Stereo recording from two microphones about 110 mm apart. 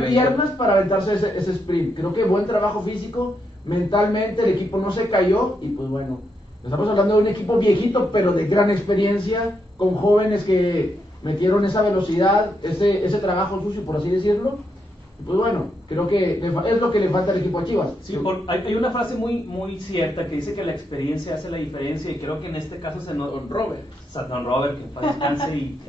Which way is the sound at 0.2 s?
45° left (ahead or behind).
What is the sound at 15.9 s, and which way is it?
A man's voice, 40° left (ahead or behind).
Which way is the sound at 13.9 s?
35° left (ahead or behind).